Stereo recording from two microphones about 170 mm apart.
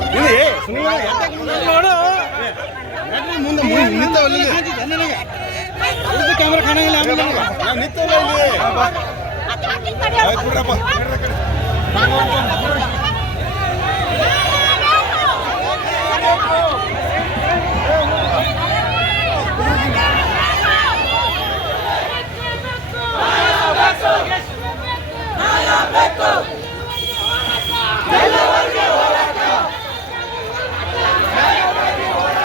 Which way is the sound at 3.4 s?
60° left (ahead or behind).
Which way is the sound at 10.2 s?
50° left (ahead or behind).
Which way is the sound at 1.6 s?
60° left (ahead or behind).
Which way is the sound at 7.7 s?
35° left (ahead or behind).